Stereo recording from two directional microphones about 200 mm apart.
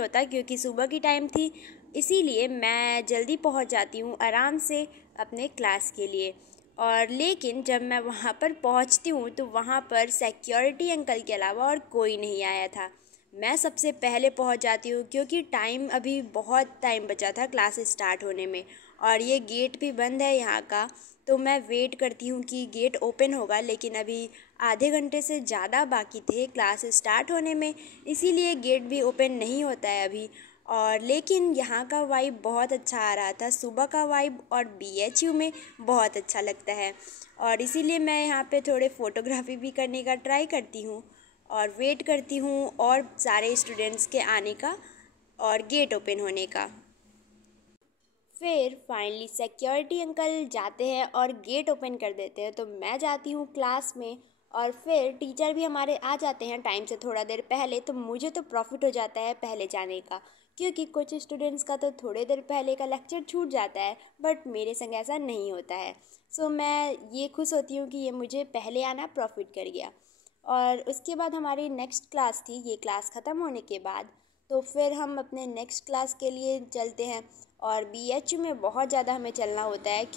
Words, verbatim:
होता क्योंकि सुबह की टाइम थी, इसीलिए मैं जल्दी पहुंच जाती हूँ आराम से अपने क्लास के लिए। और लेकिन जब मैं वहाँ पर पहुँचती हूँ तो वहाँ पर सिक्योरिटी अंकल के अलावा और कोई नहीं आया था। मैं सबसे पहले पहुँच जाती हूँ क्योंकि टाइम अभी बहुत टाइम बचा था क्लास स्टार्ट होने में, और ये गेट भी बंद है यहाँ का। तो मैं वेट करती हूँ कि गेट ओपन होगा, लेकिन अभी आधे घंटे से ज़्यादा बाकी थे क्लास स्टार्ट होने में, इसीलिए गेट भी ओपन नहीं होता है अभी। और लेकिन यहाँ का वाइब बहुत अच्छा आ रहा था, सुबह का वाइब और बीएचयू में बहुत अच्छा लगता है, और इसीलिए मैं यहाँ पे थोड़े फ़ोटोग्राफी भी करने का ट्राई करती हूँ और वेट करती हूँ और सारे स्टूडेंट्स के आने का और गेट ओपन होने का। फिर फाइनली सिक्योरिटी अंकल जाते हैं और गेट ओपन कर देते हैं, तो मैं जाती हूँ क्लास में, और फिर टीचर भी हमारे आ जाते हैं टाइम से थोड़ा देर पहले। तो मुझे तो प्रॉफिट हो जाता है पहले जाने का, क्योंकि कुछ स्टूडेंट्स का तो थोड़े देर पहले का लेक्चर छूट जाता है, बट मेरे संग ऐसा नहीं होता है। सो मैं ये खुश होती हूँ कि ये मुझे पहले आना प्रॉफिट कर गया। और उसके बाद हमारी नेक्स्ट क्लास थी, ये क्लास ख़त्म होने के बाद तो फिर हम अपने नेक्स्ट क्लास के लिए चलते हैं। और बीएचयू में बहुत ज़्यादा हमें चलना होता है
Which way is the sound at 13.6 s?
35° left (ahead or behind).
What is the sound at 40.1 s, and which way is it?
A woman's voice, 50° left (ahead or behind).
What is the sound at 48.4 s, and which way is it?
A woman's voice, 30° left (ahead or behind).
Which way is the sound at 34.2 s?
50° left (ahead or behind).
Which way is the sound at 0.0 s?
50° left (ahead or behind).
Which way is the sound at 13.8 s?
50° left (ahead or behind).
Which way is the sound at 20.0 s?
50° left (ahead or behind).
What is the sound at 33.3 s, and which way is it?
Speech, 35° left (ahead or behind).